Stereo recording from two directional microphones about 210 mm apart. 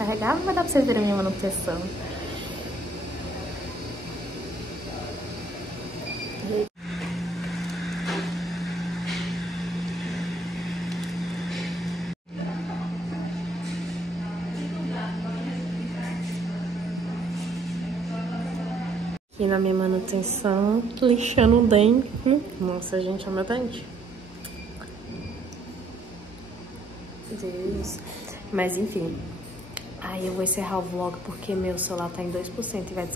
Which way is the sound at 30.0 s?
5° right (ahead or behind).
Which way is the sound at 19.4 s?
25° right (ahead or behind).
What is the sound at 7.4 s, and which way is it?
Vehicle, centre (ahead or behind).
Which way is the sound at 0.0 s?
10° right (ahead or behind).